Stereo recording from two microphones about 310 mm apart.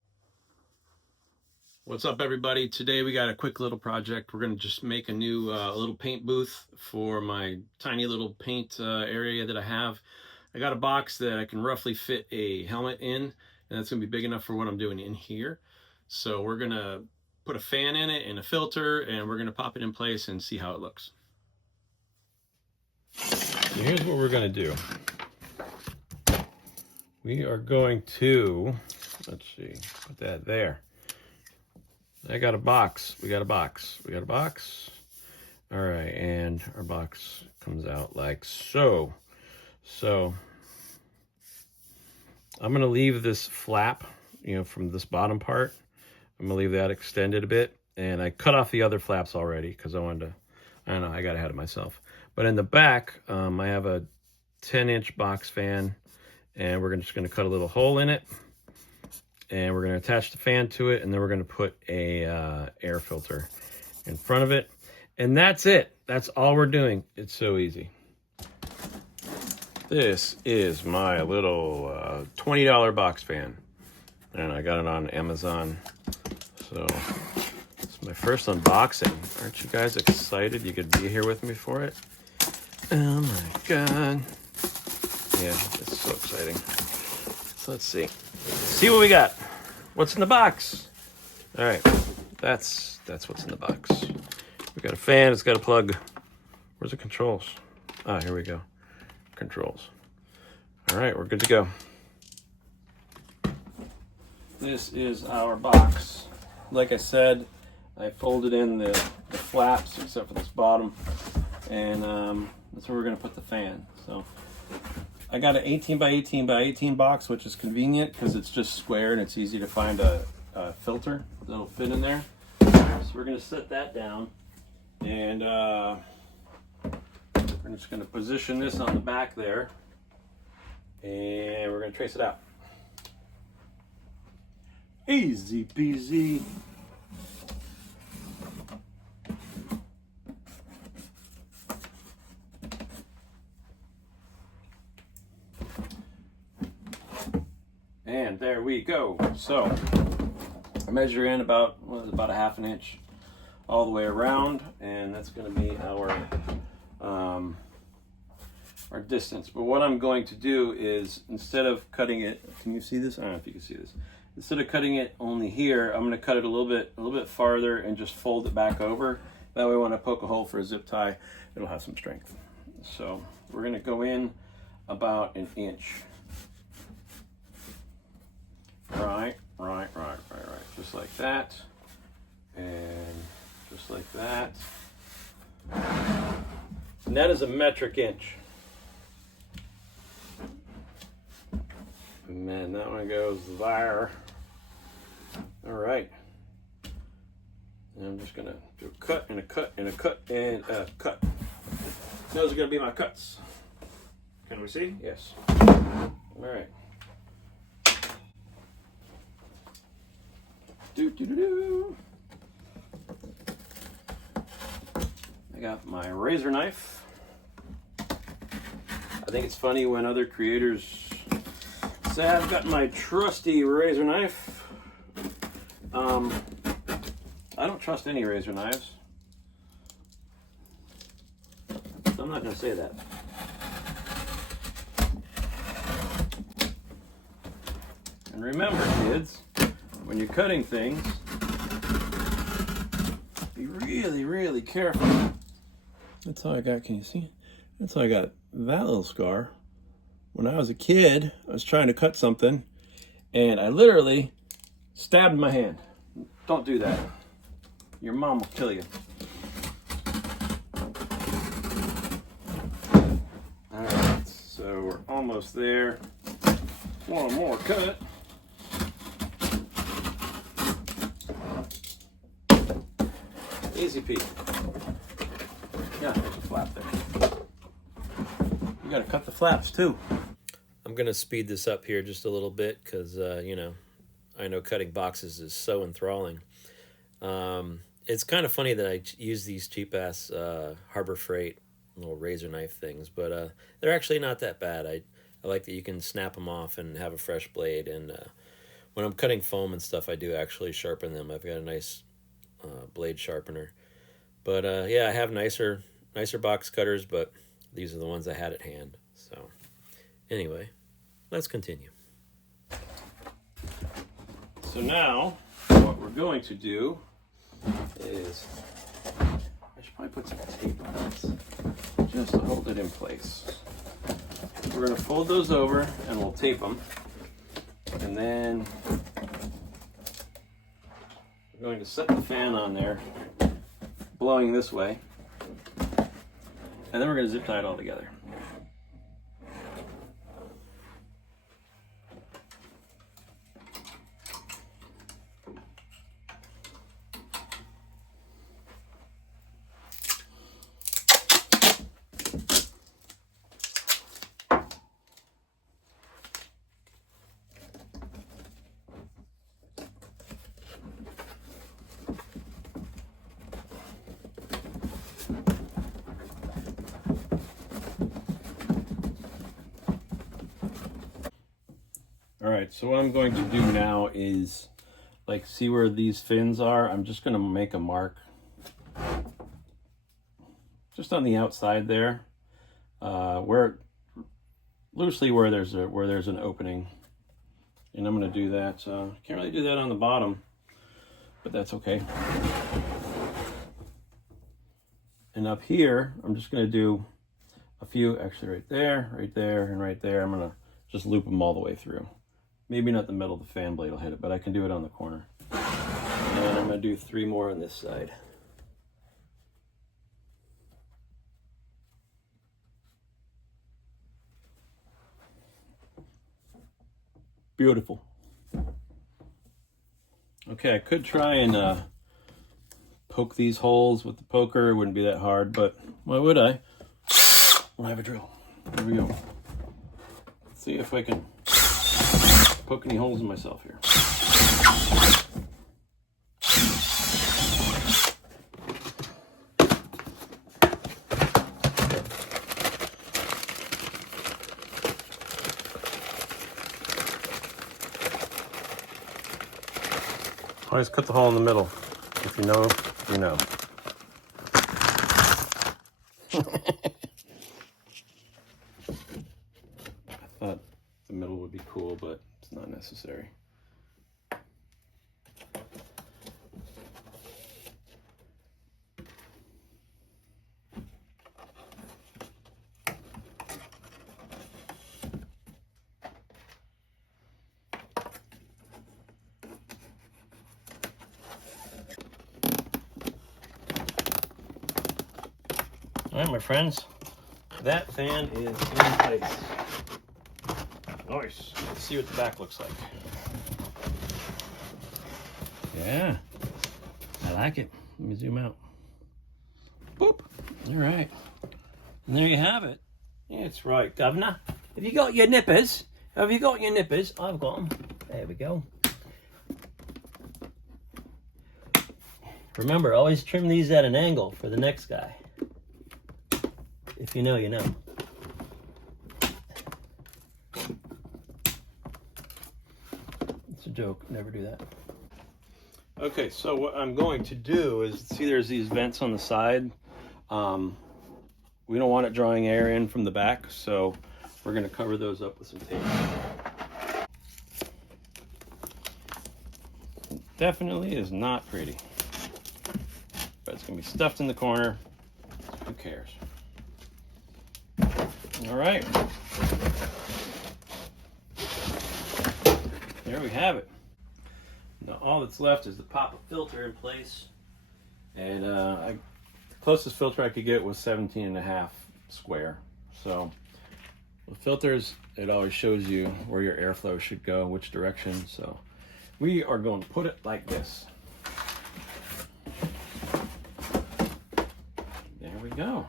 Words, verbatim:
What's up, everybody? Today we got a quick little project. We're going to just make a new uh, little paint booth for my tiny little paint uh, area that I have. I got a box that I can roughly fit a helmet in, and that's going to be big enough for what I'm doing in here. So we're going to put a fan in it and a filter, and we're going to pop it in place and see how it looks. So here's what we're going to do. We are going to, let's see, put that there. I got a box. We got a box. We got a box. All right, and our box comes out like so. So I'm gonna leave this flap, you know, from this bottom part. I'm gonna leave that extended a bit, and I cut off the other flaps already because I wanted to. I don't know. I got ahead of myself. But in the back, um, I have a ten inch box fan, and we're just gonna cut a little hole in it. And we're going to attach the fan to it, and then we're going to put a uh, air filter in front of it. And that's it. That's all we're doing. It's so easy. This is my little uh, twenty dollar box fan. And I got it on Amazon. So it's my first unboxing. Aren't you guys excited you could be here with me for it? Oh my God. Yeah, it's so exciting. So let's see. See what we got. What's in the box? All right, that's that's what's in the box. We got a fan. It's got a plug. Where's the controls? Ah, here we go. Controls. All right, we're good to go. This is our box. Like I said, I folded in the, the flaps except for this bottom, and um, that's where we're gonna put the fan. So I got an eighteen by eighteen by eighteen box, which is convenient because it's just square and it's easy to find a, a filter that'll fit in there. So we're going to set that down, and uh, we're just going to position this on the back there, and we're going to trace it out. Easy peasy. And there we go. So I measure in about, what is it, about a half an inch all the way around, and that's going to be our um, our distance. But what I'm going to do is, instead of cutting it, can you see this? I don't know if you can see this. Instead of cutting it only here, I'm going to cut it a little bit, a little bit farther and just fold it back over. That way when I poke a hole for a zip tie, it'll have some strength. So we're going to go in about an inch. Right, right, right, right, right. Just like that. And just like that. And that is a metric inch. And then that one goes there. All right. And I'm just gonna do a cut and a cut and a cut and a cut. Those are gonna be my cuts. Can we see? Yes. All right. Do do do do. I got my razor knife. I think it's funny when other creators say I've got my trusty razor knife. Um, I don't trust any razor knives. So I'm not going to say that. And remember, kids, when you're cutting things, be really, really careful. That's all I got. Can you see? That's all I got. That little scar. When I was a kid, I was trying to cut something, and I literally stabbed my hand. Don't do that. Your mom will kill you. All right, so we're almost there. One more cut. Easy peasy. Yeah, there's a flap there. You gotta cut the flaps too. I'm gonna speed this up here just a little bit because, uh, you know, I know cutting boxes is so enthralling. Um, it's kind of funny that I use these cheap-ass uh, Harbor Freight little razor knife things, but uh, they're actually not that bad. I, I like that you can snap them off and have a fresh blade, and uh, when I'm cutting foam and stuff, I do actually sharpen them. I've got a nice uh, blade sharpener. But uh, yeah, I have nicer nicer box cutters, but these are the ones I had at hand. So anyway, let's continue. So now what we're going to do is, I should probably put some tape on this just to hold it in place. We're going to fold those over and we'll tape them, and then we're going to set the fan on there, blowing this way, and then we're going to zip tie it all together. Alright, so what I'm going to do now is, like, see where these fins are? I'm just going to make a mark just on the outside there, uh, where loosely where there's a where there's an opening, and I'm going to do that. Uh, can't really do that on the bottom, but that's okay. And up here, I'm just going to do a few, actually right there, right there, and right there. I'm going to just loop them all the way through. Maybe not the middle of the fan blade will hit it, but I can do it on the corner. And I'm going to do three more on this side. Beautiful. Okay, I could try and uh, poke these holes with the poker. It wouldn't be that hard, but why would I? Well, I have a drill. Here we go. Let's see if I can poke any holes in myself here. Always cut the hole in the middle. If you know, you know. I thought the middle would be cool, but it's not necessary. All right, my friends, that fan is in place. Nice. Let's see what the back looks like. Yeah, I like it. Let me zoom out. Boop. All right. And there you have it. That's right, Governor. Have you got your nippers? Have you got your nippers? I've got them. There we go. Remember, always trim these at an angle for the next guy. If you know, you know. It's a joke. Never do that. Okay, so what I'm going to do is, see there's these vents on the side. Um, we don't want it drawing air in from the back, so we're going to cover those up with some tape. It definitely is not pretty. But it's going to be stuffed in the corner. Who cares? All right, there we have it. Now all that's left is to pop a filter in place, and uh, I, the closest filter I could get was seventeen and a half square. So with filters, it always shows you where your airflow should go, which direction. So we are going to put it like this. There we go.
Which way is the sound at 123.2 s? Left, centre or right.
Centre.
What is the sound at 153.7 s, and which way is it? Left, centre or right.
Speech, centre.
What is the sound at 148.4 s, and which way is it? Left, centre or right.
Speech, centre.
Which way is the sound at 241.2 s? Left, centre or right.
Centre.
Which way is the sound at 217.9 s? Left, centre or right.
Centre.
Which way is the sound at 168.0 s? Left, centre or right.
Centre.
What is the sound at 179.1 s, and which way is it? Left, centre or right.
Speech, centre.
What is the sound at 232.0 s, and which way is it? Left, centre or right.
Typewriter, centre.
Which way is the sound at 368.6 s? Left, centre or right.
Centre.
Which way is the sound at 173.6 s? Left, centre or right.
Centre.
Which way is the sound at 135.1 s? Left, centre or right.
Centre.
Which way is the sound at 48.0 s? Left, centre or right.
Centre.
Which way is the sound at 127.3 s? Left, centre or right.
Centre.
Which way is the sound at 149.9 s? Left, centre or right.
Centre.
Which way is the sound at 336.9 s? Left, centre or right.
Centre.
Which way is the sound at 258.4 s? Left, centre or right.
Centre.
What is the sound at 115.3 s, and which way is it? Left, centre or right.
Speech, centre.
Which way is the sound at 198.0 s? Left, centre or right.
Centre.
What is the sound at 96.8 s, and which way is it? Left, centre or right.
Speech, centre.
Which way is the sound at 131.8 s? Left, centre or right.
Centre.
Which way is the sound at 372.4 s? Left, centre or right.
Left.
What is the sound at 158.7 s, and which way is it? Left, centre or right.
Speech, centre.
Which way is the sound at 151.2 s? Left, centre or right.
Centre.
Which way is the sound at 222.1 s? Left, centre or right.
Centre.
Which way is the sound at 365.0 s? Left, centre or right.
Centre.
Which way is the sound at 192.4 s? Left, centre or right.
Centre.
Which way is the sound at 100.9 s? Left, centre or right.
Centre.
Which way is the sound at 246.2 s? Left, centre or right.
Centre.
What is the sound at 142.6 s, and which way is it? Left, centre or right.
Typing, centre.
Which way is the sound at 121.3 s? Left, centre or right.
Centre.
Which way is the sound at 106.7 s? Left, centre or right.
Centre.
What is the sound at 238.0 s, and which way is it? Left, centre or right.
Typing, centre.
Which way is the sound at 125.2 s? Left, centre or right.
Right.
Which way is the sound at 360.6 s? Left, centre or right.
Centre.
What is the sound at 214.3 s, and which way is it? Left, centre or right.
Rub, centre.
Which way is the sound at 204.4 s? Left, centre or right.
Centre.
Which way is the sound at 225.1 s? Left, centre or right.
Centre.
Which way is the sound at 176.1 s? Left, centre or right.
Centre.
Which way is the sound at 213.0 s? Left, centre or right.
Centre.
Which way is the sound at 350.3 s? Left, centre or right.
Centre.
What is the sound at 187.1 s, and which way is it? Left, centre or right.
Speech, centre.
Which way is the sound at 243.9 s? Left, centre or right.
Centre.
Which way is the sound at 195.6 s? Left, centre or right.
Centre.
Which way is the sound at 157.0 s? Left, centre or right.
Centre.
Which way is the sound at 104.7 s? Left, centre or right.
Centre.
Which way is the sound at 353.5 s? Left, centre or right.
Centre.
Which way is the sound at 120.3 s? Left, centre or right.
Centre.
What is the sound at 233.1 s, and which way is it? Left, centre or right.
Vehicle, centre.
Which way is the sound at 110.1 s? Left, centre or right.
Centre.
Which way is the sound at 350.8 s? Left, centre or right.
Centre.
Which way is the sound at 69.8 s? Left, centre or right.
Centre.